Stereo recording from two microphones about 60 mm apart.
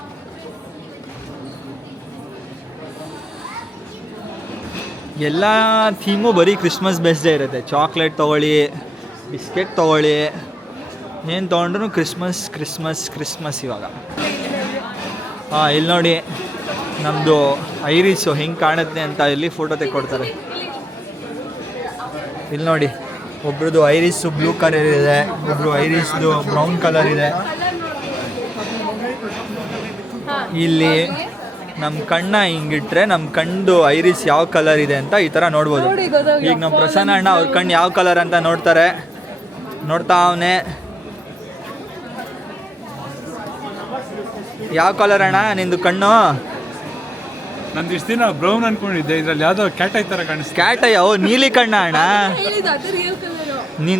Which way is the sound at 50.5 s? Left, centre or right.
Centre.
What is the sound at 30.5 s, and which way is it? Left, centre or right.
Speech, centre.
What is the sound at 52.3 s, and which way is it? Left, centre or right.
A woman's voice, right.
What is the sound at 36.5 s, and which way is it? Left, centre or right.
Speech, centre.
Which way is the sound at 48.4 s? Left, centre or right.
Centre.